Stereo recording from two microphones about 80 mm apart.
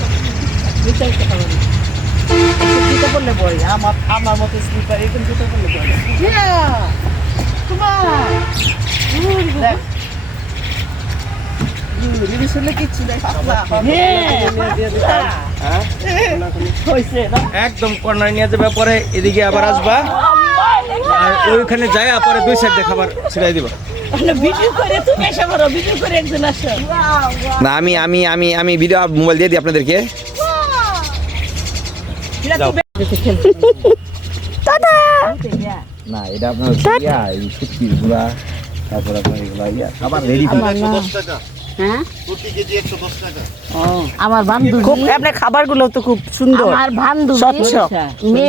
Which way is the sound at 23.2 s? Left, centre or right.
Right.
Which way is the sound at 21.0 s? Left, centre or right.
Centre.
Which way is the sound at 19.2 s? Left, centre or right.
Centre.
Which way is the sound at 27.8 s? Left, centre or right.
Right.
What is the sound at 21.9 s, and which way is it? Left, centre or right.
Speech, centre.